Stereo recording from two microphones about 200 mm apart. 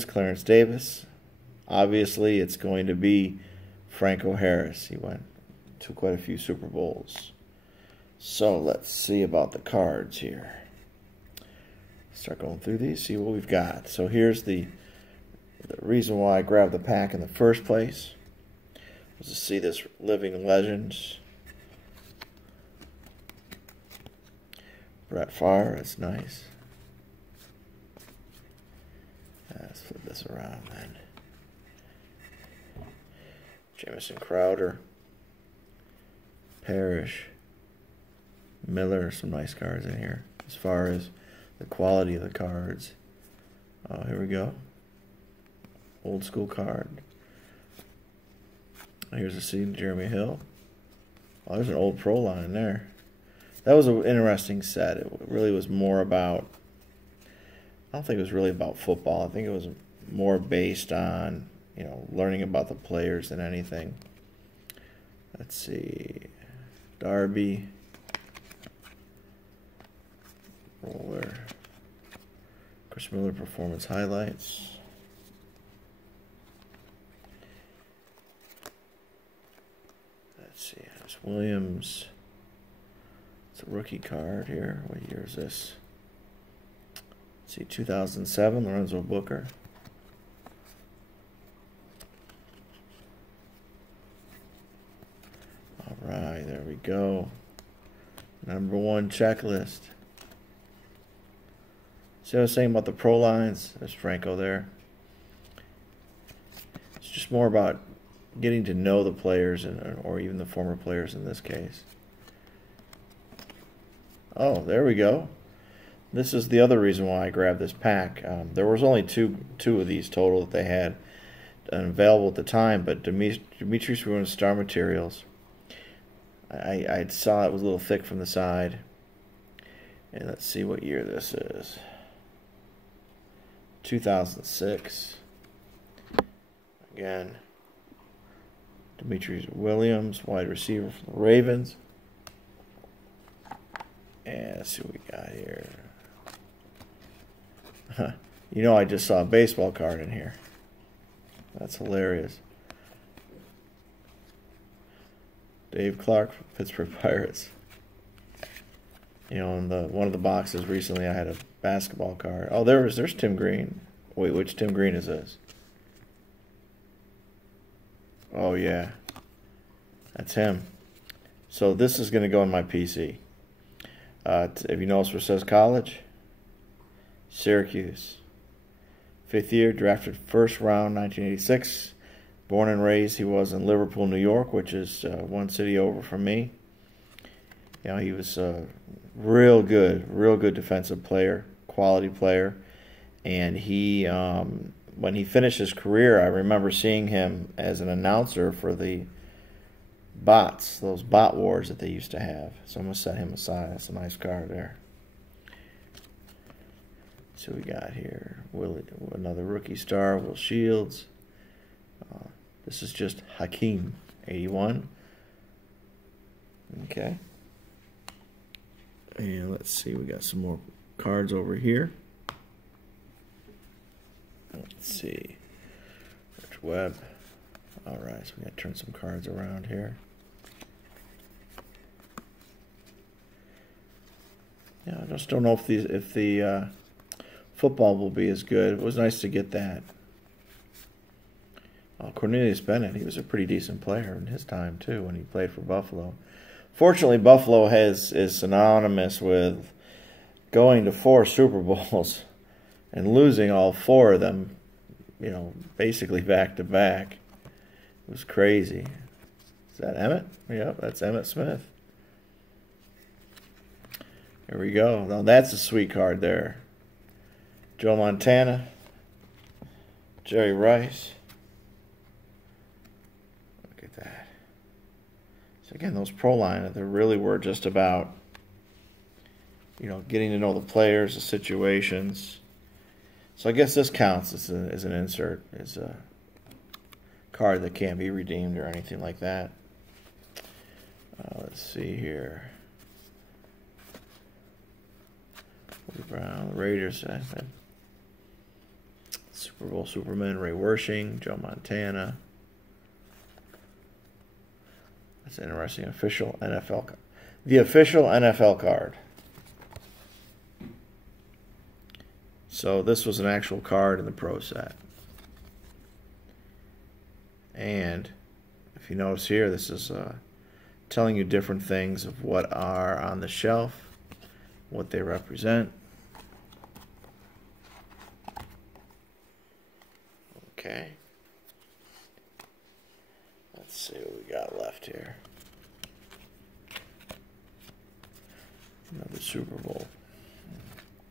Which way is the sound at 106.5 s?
10° left (ahead or behind).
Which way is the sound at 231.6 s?
10° left (ahead or behind).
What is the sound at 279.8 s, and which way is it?
Speech, centre (ahead or behind).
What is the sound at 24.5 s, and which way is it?
Speech, centre (ahead or behind).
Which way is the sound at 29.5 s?
Centre (ahead or behind).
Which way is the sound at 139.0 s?
5° right (ahead or behind).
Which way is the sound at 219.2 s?
30° right (ahead or behind).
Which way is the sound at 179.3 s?
5° right (ahead or behind).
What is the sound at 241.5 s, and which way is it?
Speech, 5° right (ahead or behind).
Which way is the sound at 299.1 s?
Centre (ahead or behind).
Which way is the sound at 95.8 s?
Centre (ahead or behind).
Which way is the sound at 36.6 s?
Centre (ahead or behind).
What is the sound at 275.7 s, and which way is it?
Speech, centre (ahead or behind).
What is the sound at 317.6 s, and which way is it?
Speech, centre (ahead or behind).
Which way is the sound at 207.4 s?
Centre (ahead or behind).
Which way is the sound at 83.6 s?
Centre (ahead or behind).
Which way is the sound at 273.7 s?
5° right (ahead or behind).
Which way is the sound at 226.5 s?
Centre (ahead or behind).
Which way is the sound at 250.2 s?
10° right (ahead or behind).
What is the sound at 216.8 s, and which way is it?
Speech, 10° right (ahead or behind).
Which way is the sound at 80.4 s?
Centre (ahead or behind).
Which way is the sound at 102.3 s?
Centre (ahead or behind).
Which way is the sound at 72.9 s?
Centre (ahead or behind).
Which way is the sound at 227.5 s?
Centre (ahead or behind).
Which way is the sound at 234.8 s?
Centre (ahead or behind).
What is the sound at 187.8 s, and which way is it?
Speech, 5° right (ahead or behind).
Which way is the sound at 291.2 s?
Centre (ahead or behind).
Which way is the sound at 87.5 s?
Centre (ahead or behind).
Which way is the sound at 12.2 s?
5° left (ahead or behind).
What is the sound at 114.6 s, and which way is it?
Speech, centre (ahead or behind).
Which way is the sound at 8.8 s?
15° right (ahead or behind).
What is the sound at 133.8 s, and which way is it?
Speech, 5° right (ahead or behind).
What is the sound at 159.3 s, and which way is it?
Speech, centre (ahead or behind).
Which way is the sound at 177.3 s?
5° right (ahead or behind).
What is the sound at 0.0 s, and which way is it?
Speech, centre (ahead or behind).